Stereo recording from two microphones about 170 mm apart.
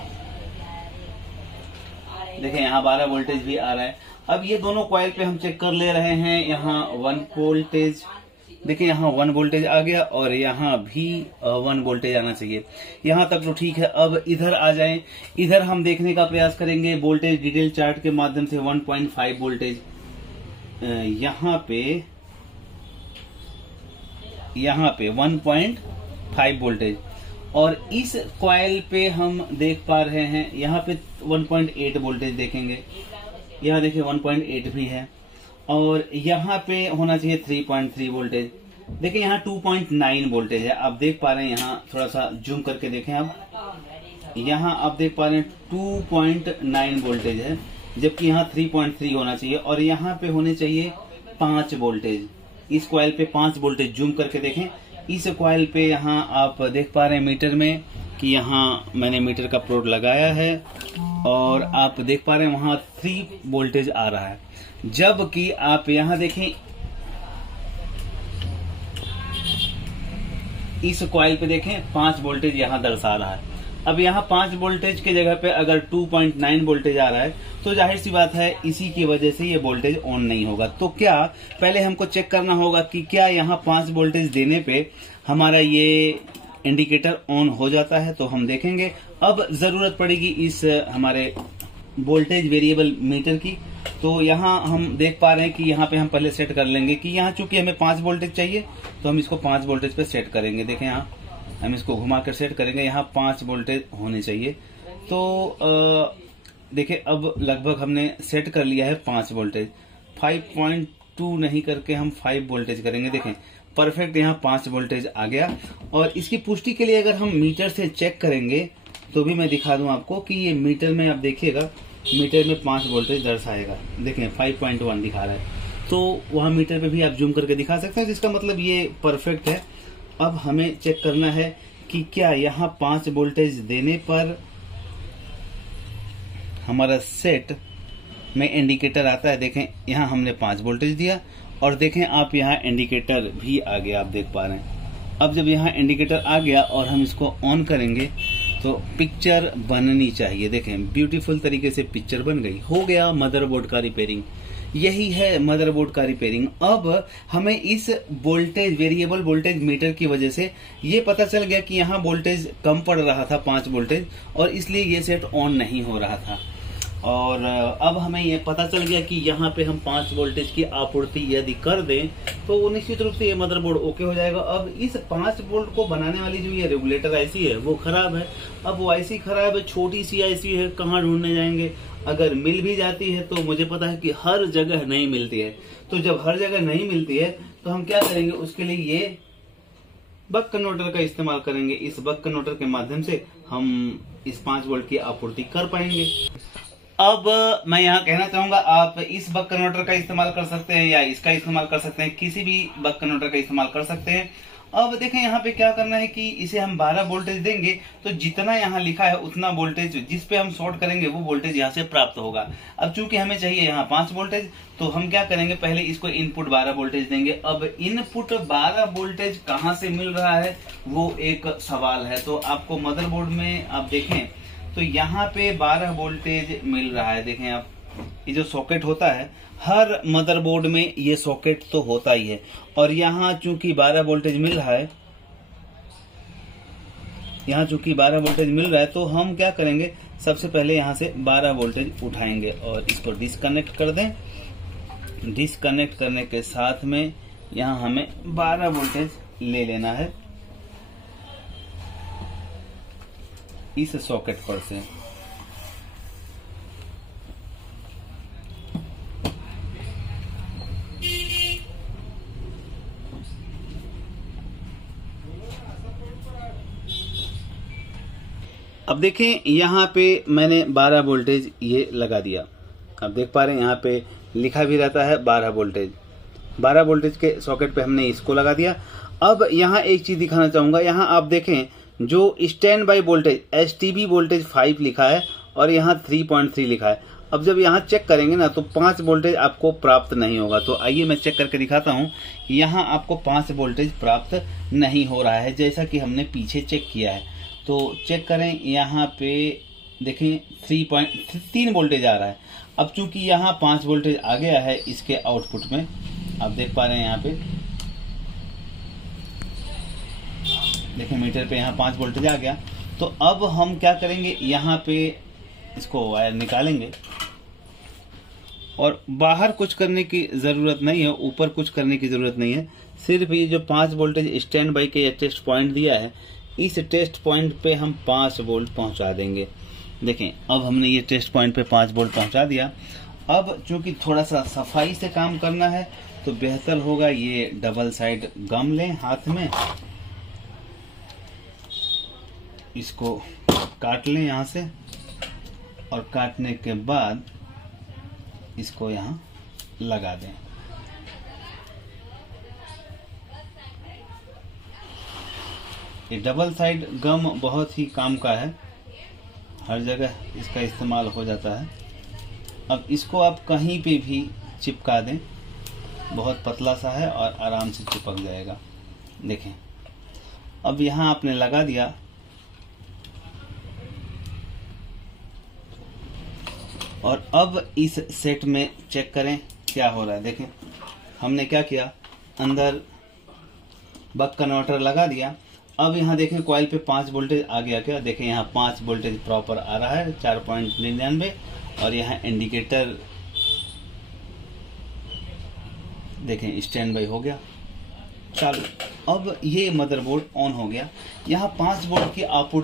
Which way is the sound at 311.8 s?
55° right (ahead or behind).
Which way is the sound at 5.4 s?
40° right (ahead or behind).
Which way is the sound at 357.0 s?
50° right (ahead or behind).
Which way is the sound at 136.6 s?
75° right (ahead or behind).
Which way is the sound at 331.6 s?
85° right.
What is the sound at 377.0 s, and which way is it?
Speech, 60° right (ahead or behind).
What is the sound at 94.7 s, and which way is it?
A man's voice, 65° right (ahead or behind).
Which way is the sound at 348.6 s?
60° right (ahead or behind).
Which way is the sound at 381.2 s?
65° right (ahead or behind).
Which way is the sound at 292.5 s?
85° right.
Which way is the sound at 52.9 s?
50° right (ahead or behind).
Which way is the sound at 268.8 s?
40° right (ahead or behind).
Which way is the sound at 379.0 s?
60° right (ahead or behind).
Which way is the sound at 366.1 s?
50° right (ahead or behind).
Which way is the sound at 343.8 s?
60° right (ahead or behind).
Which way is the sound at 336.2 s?
65° right (ahead or behind).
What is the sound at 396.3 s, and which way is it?
Speech, 65° right (ahead or behind).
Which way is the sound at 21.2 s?
40° right (ahead or behind).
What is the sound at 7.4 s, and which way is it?
Speech, 45° right (ahead or behind).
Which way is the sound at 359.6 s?
50° right (ahead or behind).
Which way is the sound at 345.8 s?
60° right (ahead or behind).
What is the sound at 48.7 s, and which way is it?
Speech, 45° right (ahead or behind).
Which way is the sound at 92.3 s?
55° right (ahead or behind).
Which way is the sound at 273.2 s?
25° right (ahead or behind).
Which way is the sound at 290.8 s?
40° right (ahead or behind).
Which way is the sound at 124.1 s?
55° right (ahead or behind).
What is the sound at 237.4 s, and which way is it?
Speech, 55° right (ahead or behind).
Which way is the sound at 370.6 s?
55° right (ahead or behind).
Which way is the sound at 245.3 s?
45° right (ahead or behind).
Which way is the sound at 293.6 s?
70° right (ahead or behind).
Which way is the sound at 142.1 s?
60° right (ahead or behind).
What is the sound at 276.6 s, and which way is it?
A man's voice, 15° right (ahead or behind).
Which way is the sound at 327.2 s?
40° right (ahead or behind).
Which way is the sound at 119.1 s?
60° right (ahead or behind).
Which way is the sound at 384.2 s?
60° right (ahead or behind).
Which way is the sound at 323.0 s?
45° right (ahead or behind).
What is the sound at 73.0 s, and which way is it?
Speech, 30° right (ahead or behind).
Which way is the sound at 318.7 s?
75° right (ahead or behind).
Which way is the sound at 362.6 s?
55° right (ahead or behind).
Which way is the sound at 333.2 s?
65° right (ahead or behind).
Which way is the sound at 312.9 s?
50° right (ahead or behind).